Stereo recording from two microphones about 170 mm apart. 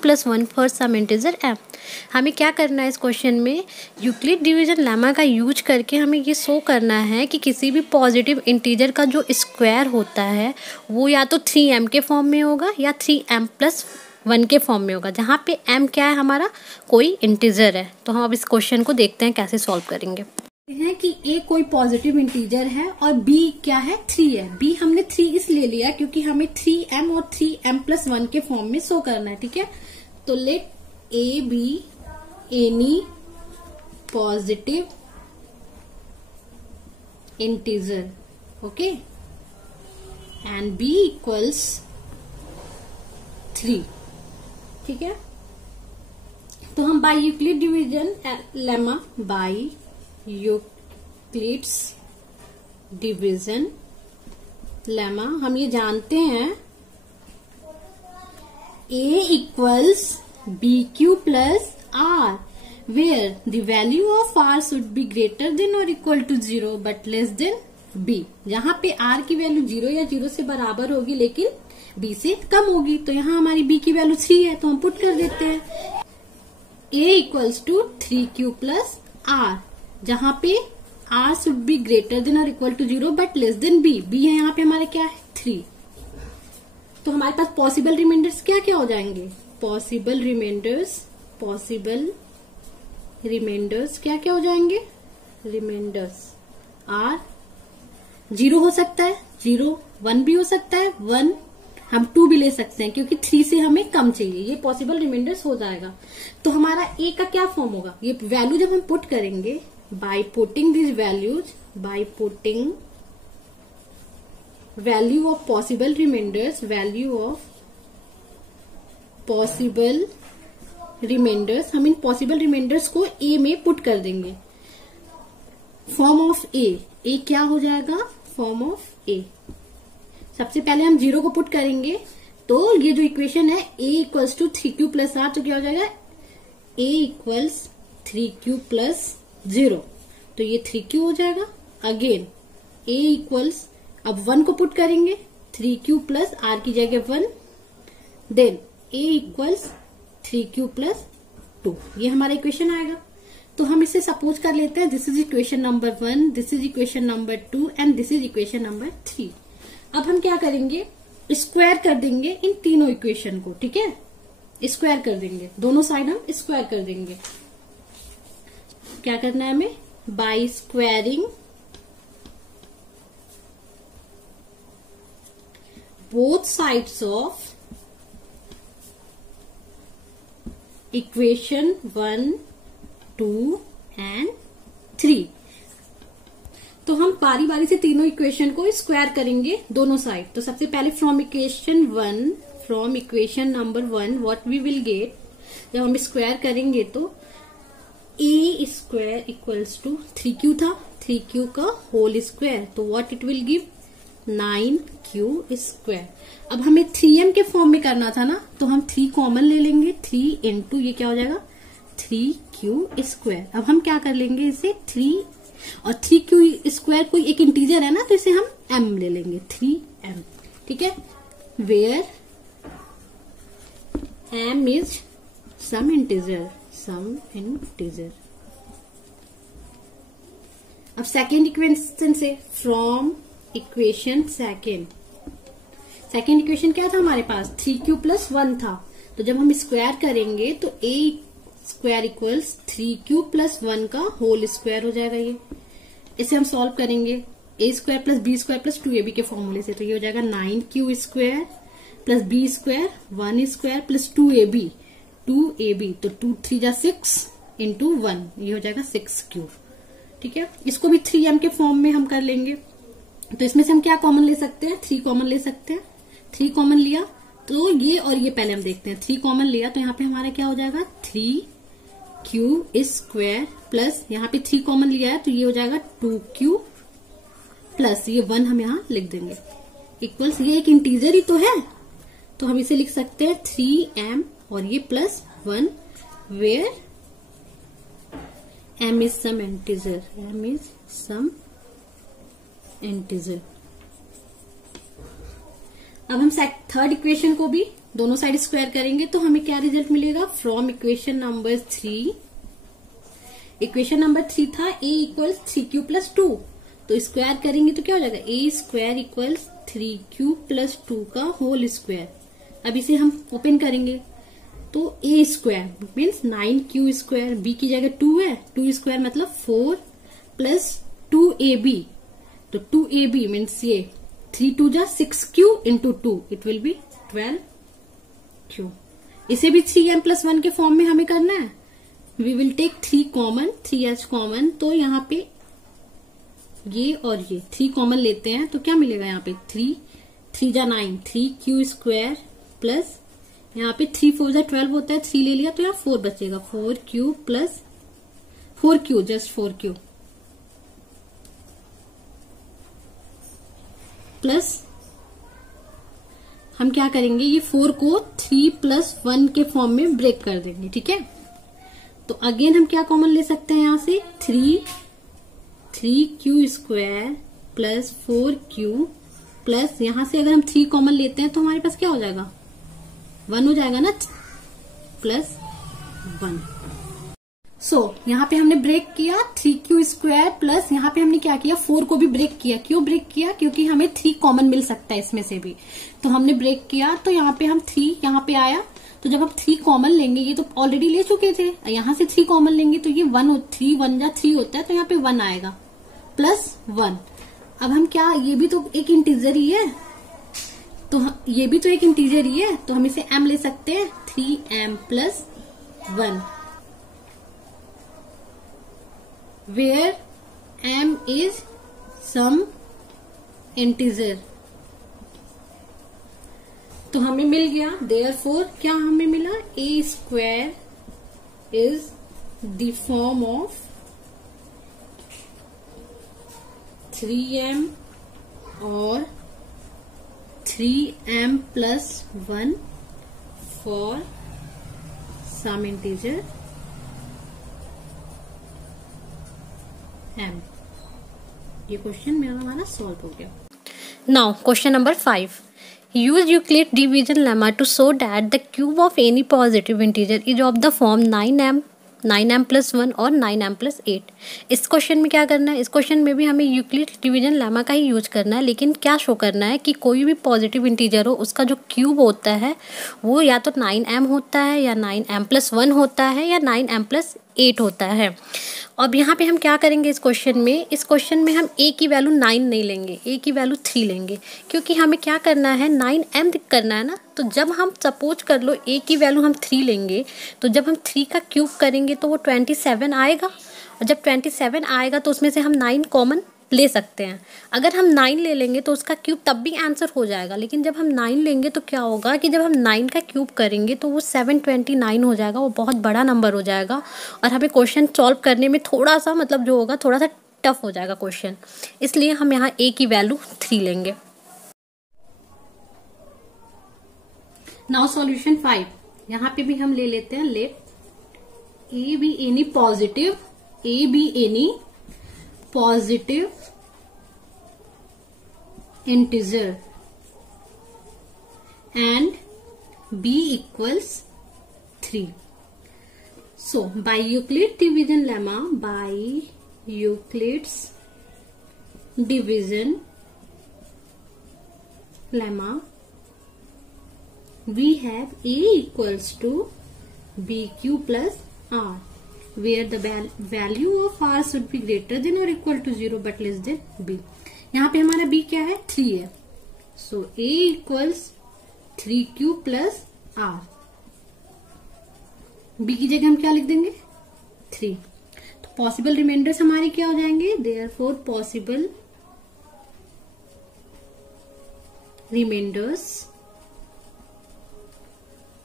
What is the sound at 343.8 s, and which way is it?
Speech, 40° right (ahead or behind).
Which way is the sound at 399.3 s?
50° right (ahead or behind).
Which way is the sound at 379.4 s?
55° right (ahead or behind).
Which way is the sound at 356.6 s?
35° right (ahead or behind).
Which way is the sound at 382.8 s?
50° right (ahead or behind).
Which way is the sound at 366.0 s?
40° right (ahead or behind).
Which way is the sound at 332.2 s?
45° right (ahead or behind).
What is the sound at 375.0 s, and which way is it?
A woman's voice, 45° right (ahead or behind).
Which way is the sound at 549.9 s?
60° right (ahead or behind).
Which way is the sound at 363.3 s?
45° right (ahead or behind).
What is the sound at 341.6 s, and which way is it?
Speech, 35° right (ahead or behind).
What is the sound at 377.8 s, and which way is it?
Speech, 45° right (ahead or behind).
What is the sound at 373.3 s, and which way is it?
Speech, 40° right (ahead or behind).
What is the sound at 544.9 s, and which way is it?
A woman's voice, 65° right (ahead or behind).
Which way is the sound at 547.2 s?
70° right (ahead or behind).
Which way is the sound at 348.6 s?
35° right (ahead or behind).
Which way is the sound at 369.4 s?
40° right (ahead or behind).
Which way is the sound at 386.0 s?
60° right (ahead or behind).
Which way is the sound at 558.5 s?
60° right (ahead or behind).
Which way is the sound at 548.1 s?
65° right (ahead or behind).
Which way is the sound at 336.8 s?
40° right (ahead or behind).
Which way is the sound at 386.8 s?
45° right (ahead or behind).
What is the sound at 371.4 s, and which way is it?
Speech, 35° right (ahead or behind).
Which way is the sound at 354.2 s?
35° right (ahead or behind).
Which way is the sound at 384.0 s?
40° right (ahead or behind).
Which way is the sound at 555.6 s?
65° right (ahead or behind).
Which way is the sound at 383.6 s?
60° right (ahead or behind).